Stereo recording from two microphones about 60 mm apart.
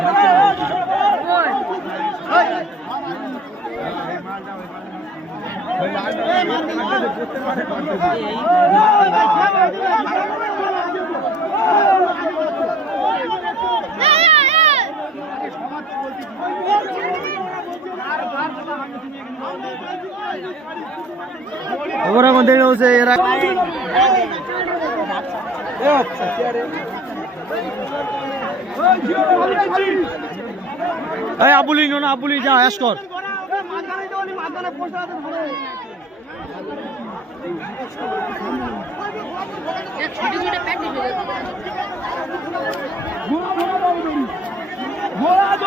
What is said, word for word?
ওরা মধ্যে হচ্ছে এরা এই আবুলি নো না আবুলি যা অ্যাশ কর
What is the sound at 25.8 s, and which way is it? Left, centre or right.
Speech, right.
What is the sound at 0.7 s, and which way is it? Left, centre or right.
Chatter, centre.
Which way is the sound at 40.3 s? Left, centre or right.
Centre.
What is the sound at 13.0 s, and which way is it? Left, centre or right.
Chatter, centre.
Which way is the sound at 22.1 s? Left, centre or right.
Right.